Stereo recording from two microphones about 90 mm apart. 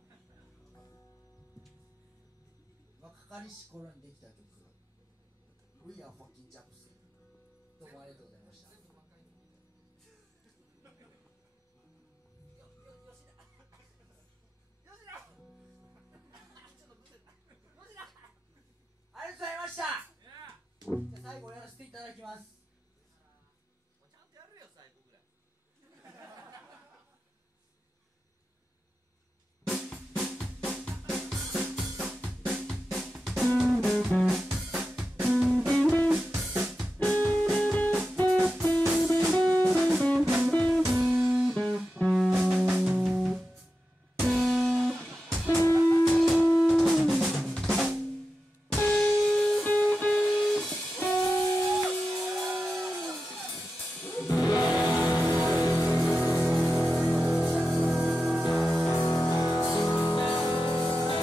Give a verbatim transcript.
若かりし頃にできた曲「We Are Fucking Japs」どうもありがとうございました。吉田吉田ちょっとむせた吉田ありがとうございました。じゃあ最後やらせていただきます。ちゃんとやるよ最後ぐらい。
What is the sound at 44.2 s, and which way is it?
Music, 15° right (ahead or behind).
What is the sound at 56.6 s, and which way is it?
Music, 5° right (ahead or behind).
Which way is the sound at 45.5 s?
30° left (ahead or behind).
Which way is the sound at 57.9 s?
20° right (ahead or behind).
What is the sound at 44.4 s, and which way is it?
Music, centre (ahead or behind).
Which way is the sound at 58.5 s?
Centre (ahead or behind).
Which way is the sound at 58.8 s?
25° left (ahead or behind).